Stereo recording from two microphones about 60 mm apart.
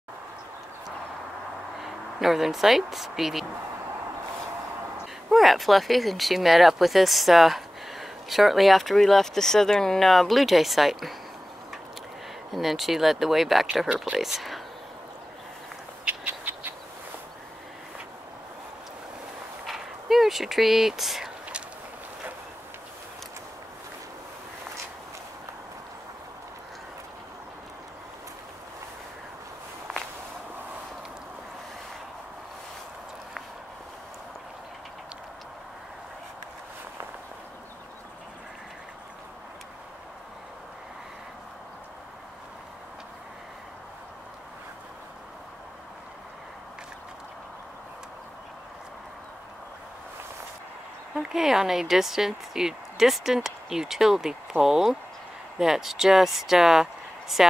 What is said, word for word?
Northern Sights, Speedy. We're at Fluffy's and she met up with us uh, shortly after we left the Southern uh, Blue Jay site. And then she led the way back to her place. Here's your treats. Okay, on a distant, distant utility pole that's just uh, south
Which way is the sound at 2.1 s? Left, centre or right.
Centre.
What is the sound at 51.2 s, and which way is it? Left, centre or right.
A woman's voice, centre.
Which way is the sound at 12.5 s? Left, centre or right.
Centre.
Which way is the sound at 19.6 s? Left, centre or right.
Centre.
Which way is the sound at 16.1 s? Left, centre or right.
Right.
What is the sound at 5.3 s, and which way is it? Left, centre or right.
Speech, centre.